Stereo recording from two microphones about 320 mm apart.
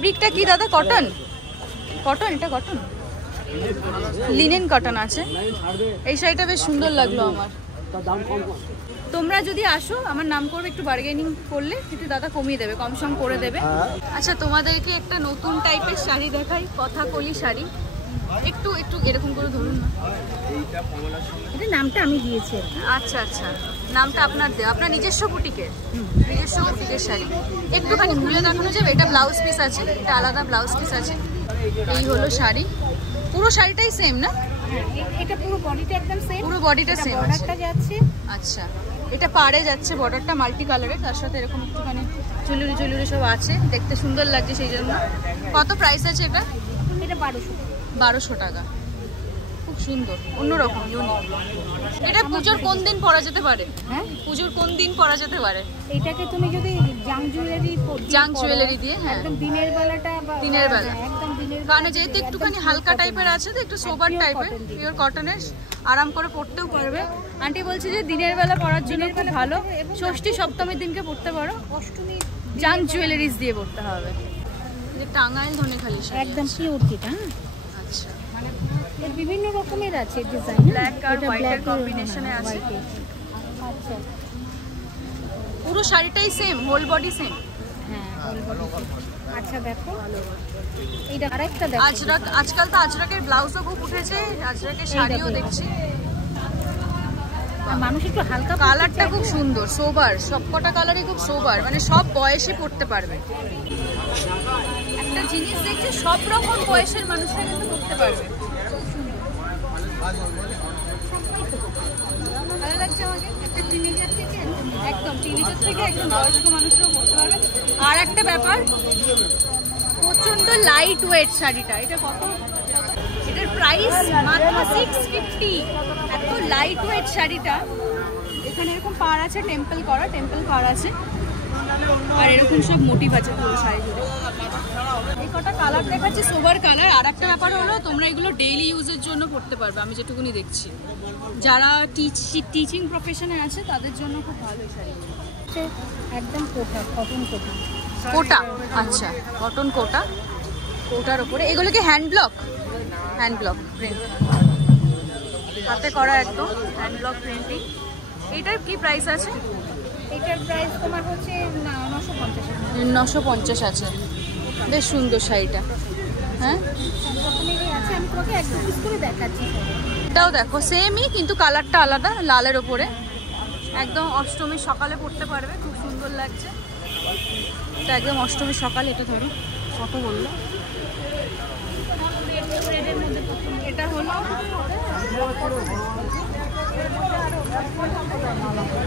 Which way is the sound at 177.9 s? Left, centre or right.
Centre.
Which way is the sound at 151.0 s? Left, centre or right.
Centre.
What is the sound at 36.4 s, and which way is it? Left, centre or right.
A woman's voice, centre.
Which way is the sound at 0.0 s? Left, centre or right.
Centre.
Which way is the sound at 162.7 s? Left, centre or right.
Centre.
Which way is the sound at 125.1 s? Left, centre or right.
Centre.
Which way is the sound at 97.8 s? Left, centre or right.
Centre.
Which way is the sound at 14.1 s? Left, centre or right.
Centre.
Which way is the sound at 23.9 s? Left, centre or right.
Centre.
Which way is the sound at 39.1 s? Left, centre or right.
Centre.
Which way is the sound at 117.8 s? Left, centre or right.
Centre.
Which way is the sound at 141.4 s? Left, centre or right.
Centre.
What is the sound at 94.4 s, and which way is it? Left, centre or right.
Speech, centre.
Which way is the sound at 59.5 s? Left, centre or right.
Right.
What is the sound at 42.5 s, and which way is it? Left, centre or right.
A woman's voice, centre.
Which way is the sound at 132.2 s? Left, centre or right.
Left.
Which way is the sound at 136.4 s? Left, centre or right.
Left.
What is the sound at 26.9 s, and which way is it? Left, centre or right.
A woman's voice, centre.